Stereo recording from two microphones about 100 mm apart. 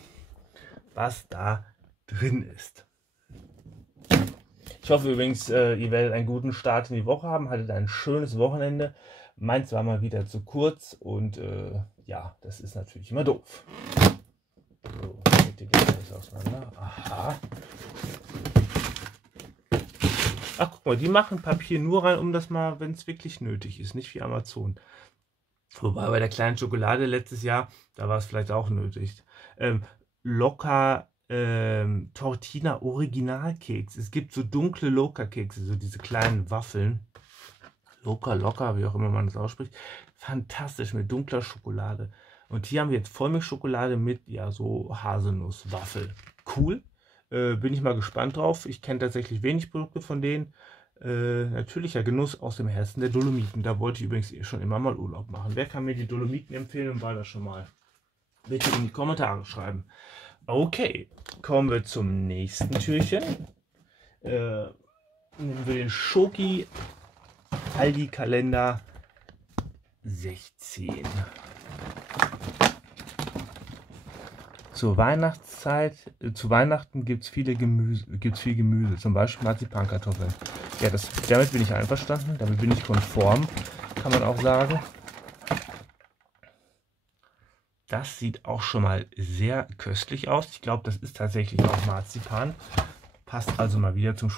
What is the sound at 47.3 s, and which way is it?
Speech, 25° left (ahead or behind).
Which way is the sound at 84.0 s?
30° left (ahead or behind).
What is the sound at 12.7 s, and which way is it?
Speech, 40° left (ahead or behind).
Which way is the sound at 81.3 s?
35° left (ahead or behind).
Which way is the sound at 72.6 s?
5° left (ahead or behind).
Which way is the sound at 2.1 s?
15° left (ahead or behind).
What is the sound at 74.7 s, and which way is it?
Speech, 40° left (ahead or behind).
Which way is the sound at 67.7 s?
20° left (ahead or behind).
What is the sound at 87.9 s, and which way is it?
Speech, 20° left (ahead or behind).